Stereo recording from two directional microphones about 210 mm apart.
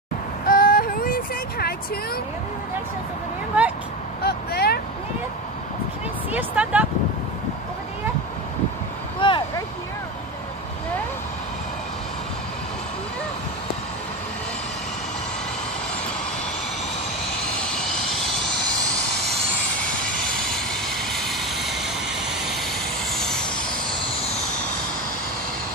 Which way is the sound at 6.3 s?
5° right (ahead or behind).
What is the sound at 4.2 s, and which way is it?
Vehicle, 50° left (ahead or behind).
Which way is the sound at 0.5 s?
45° left (ahead or behind).